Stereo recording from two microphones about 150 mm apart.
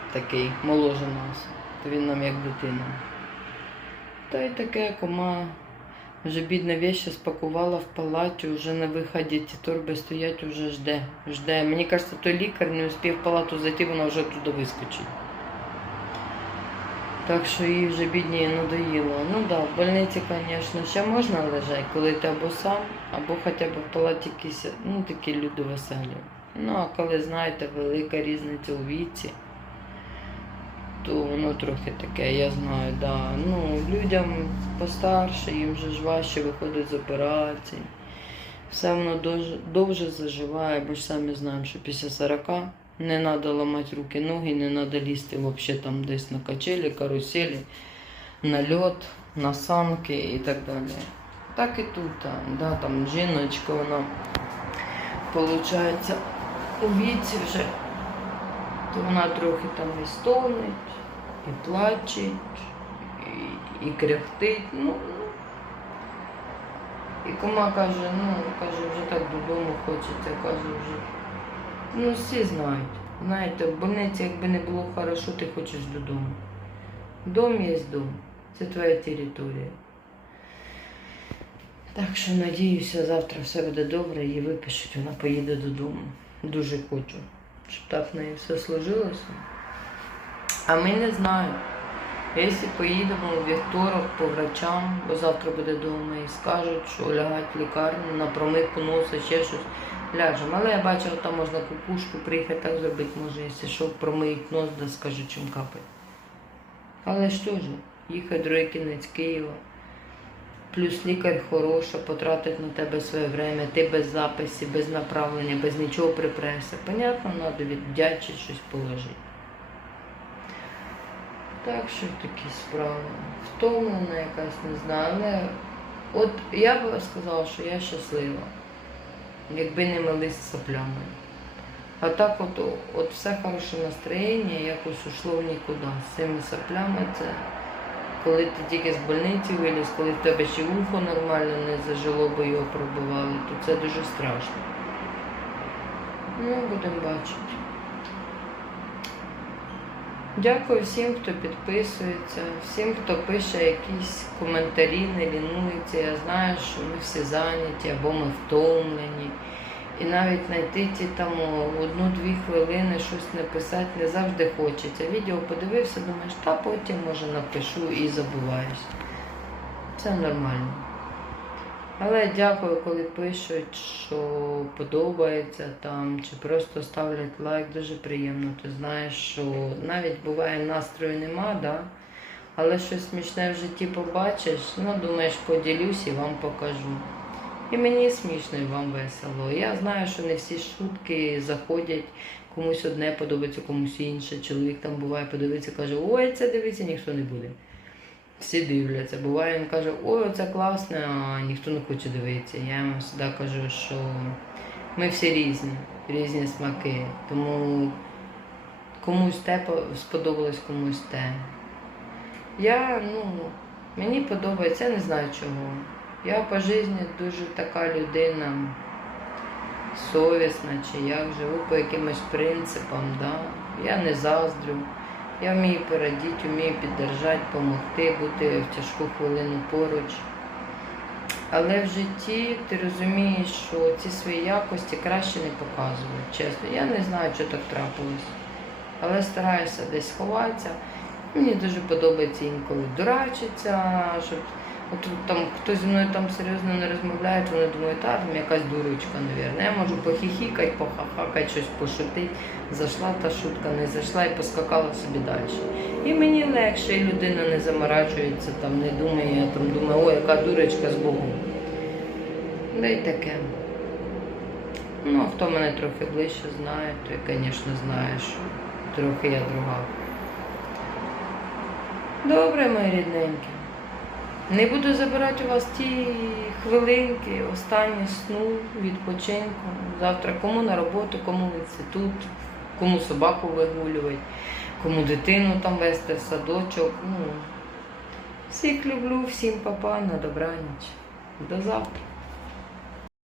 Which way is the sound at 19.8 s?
15° left (ahead or behind).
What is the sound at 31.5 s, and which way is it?
Speech, 5° left (ahead or behind).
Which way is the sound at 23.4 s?
10° left (ahead or behind).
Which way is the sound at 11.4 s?
10° left (ahead or behind).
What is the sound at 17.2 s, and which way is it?
Speech, 15° left (ahead or behind).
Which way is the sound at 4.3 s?
15° left (ahead or behind).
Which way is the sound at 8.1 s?
10° left (ahead or behind).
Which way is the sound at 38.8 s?
10° left (ahead or behind).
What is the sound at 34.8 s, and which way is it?
Speech, 15° left (ahead or behind).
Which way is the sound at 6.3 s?
5° left (ahead or behind).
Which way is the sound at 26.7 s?
5° left (ahead or behind).